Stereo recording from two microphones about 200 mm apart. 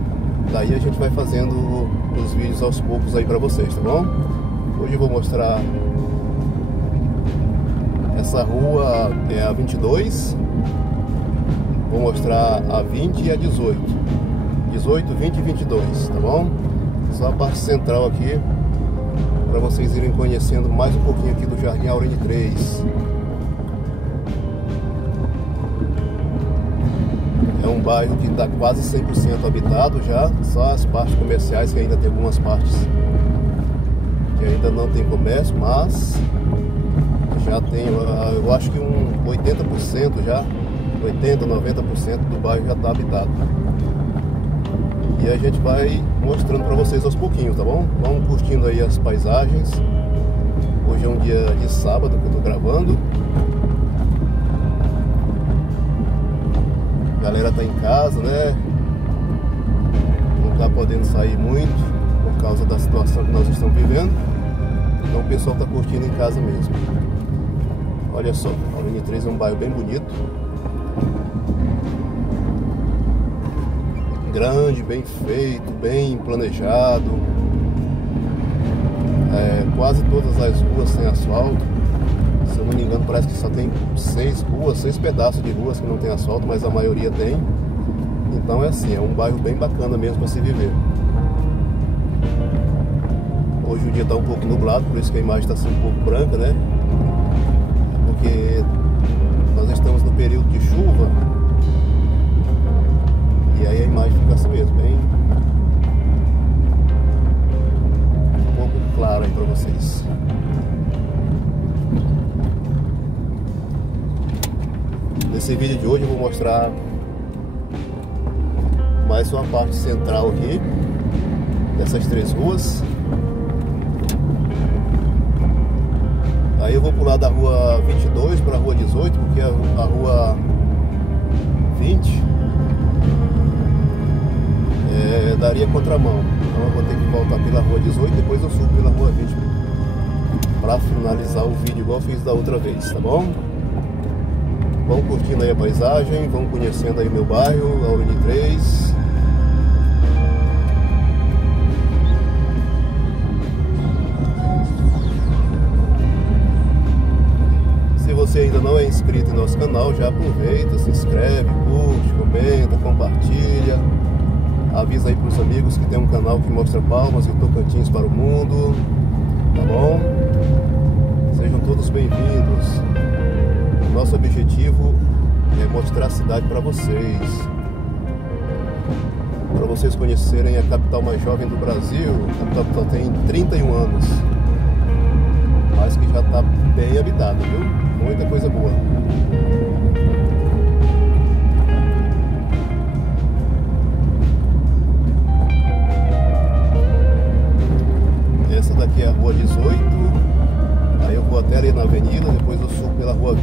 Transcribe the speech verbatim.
Daí a gente vai fazendo os vídeos aos poucos aí pra vocês, tá bom? Hoje eu vou mostrar essa rua, é a vinte e dois. Vou mostrar a vinte e a dezoito. dezoito, vinte e vinte e dois, tá bom? Só a parte central aqui, para vocês irem conhecendo mais um pouquinho aqui do Jardim Aurene três. É um bairro que está quase cem por cento habitado já, só as partes comerciais que ainda tem algumas partes que ainda não tem comércio, mas já tem, eu acho que um oitenta por cento já, oitenta, noventa por cento do bairro já está habitado. E a gente vai mostrando para vocês aos pouquinhos, tá bom? Vamos curtindo aí as paisagens. Hoje é um dia de sábado que eu tô gravando. A galera tá em casa, né? Não tá podendo sair muito por causa da situação que nós estamos vivendo. Então o pessoal tá curtindo em casa mesmo. Olha só, Aurene três é um bairro bem bonito. Grande, bem feito, bem planejado. É, quase todas as ruas têm asfalto. Se eu não me engano, parece que só tem seis ruas, seis pedaços de ruas que não tem asfalto, mas a maioria tem. Então é assim, é um bairro bem bacana mesmo para se viver. Hoje o dia está um pouco nublado, por isso que a imagem está assim um pouco branca, né? Porque nós estamos no período de chuva. E aí a imagem fica assim mesmo, bem um pouco clara aí pra vocês. Nesse vídeo de hoje eu vou mostrar mais uma parte central aqui dessas três ruas. Aí eu vou pular da rua vinte e dois para a rua dezoito, porque a, a rua vinte É, daria contramão, então eu vou ter que voltar pela rua dezoito, depois eu subo pela rua vinte para finalizar o vídeo igual eu fiz da outra vez, tá bom? Vamos curtindo aí a paisagem, vamos conhecendo aí meu bairro, Aurene três. Se você ainda não é inscrito em nosso canal, já aproveita, se inscreve, curte, comenta, compartilha. Avisa aí para os amigos que tem um canal que mostra Palmas e Tocantins para o mundo, tá bom? Sejam todos bem-vindos. Nosso objetivo é mostrar a cidade para vocês, para vocês conhecerem a capital mais jovem do Brasil. A capital tem trinta e um anos, mas que já está bem habitada, viu? Muita coisa boa. Essa daqui é a rua dezoito, aí eu vou até ali na avenida, depois eu subo pela rua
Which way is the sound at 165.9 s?
20° left (ahead or behind).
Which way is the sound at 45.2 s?
45° left (ahead or behind).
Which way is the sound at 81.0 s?
40° left (ahead or behind).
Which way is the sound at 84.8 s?
20° left (ahead or behind).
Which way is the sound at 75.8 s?
40° left (ahead or behind).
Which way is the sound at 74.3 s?
20° left (ahead or behind).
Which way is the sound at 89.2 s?
20° left (ahead or behind).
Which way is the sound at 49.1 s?
40° left (ahead or behind).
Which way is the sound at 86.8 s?
40° left (ahead or behind).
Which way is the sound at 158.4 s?
20° left (ahead or behind).